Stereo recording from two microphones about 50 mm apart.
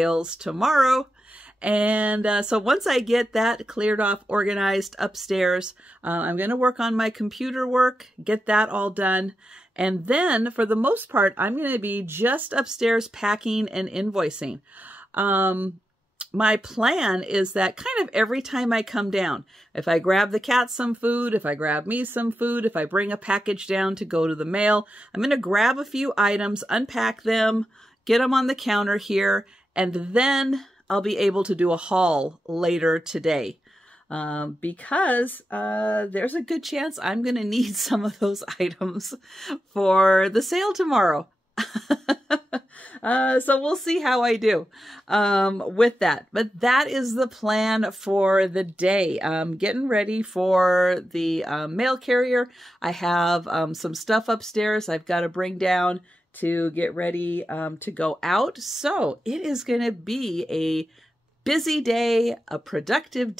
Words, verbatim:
sales tomorrow. And uh, so once I get that cleared off, organized upstairs, uh, I'm going to work on my computer work, get that all done. And then for the most part, I'm going to be just upstairs packing and invoicing. Um, my plan is that kind of every time I come down, if I grab the cat some food, if I grab me some food, if I bring a package down to go to the mail, I'm going to grab a few items, unpack them, get them on the counter here, and then I'll be able to do a haul later today. Um, because uh, there's a good chance I'm going to need some of those items for the sale tomorrow. uh, so we'll see how I do um, with that. But that is the plan for the day. I'm getting ready for the uh, mail carrier. I have um, some stuff upstairs I've got to bring down to get ready um, to go out. So it is going to be a busy day, a productive day.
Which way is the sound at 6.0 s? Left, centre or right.
Right.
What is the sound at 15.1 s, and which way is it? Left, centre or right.
Speech, right.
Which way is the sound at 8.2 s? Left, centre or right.
Centre.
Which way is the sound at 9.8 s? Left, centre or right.
Right.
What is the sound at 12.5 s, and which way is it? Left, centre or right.
Speech, centre.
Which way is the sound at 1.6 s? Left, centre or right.
Right.